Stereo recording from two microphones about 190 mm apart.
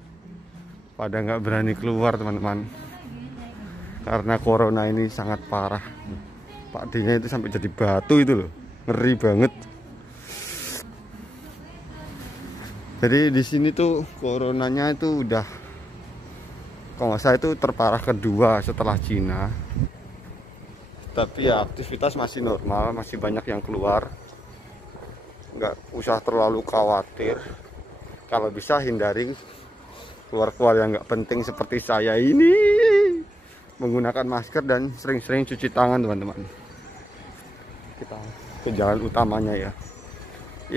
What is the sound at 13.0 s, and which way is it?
Speech, 20° left (ahead or behind).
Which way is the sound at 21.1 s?
25° left (ahead or behind).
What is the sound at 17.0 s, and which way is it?
A man's voice, 15° left (ahead or behind).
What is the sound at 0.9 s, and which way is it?
A man's voice, 5° left (ahead or behind).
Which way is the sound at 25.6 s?
15° left (ahead or behind).